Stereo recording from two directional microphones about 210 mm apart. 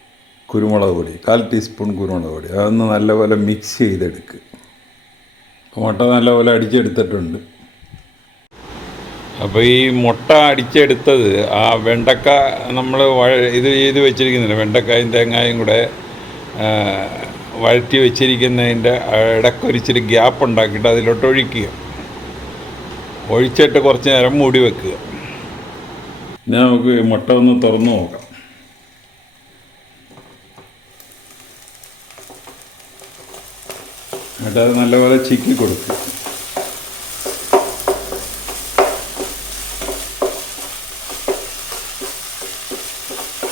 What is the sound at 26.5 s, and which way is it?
Speech, 25° left (ahead or behind).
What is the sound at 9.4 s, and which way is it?
Speech, centre (ahead or behind).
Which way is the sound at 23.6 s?
5° left (ahead or behind).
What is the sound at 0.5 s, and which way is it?
A man's voice, 15° left (ahead or behind).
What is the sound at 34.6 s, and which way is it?
Speech, 55° left (ahead or behind).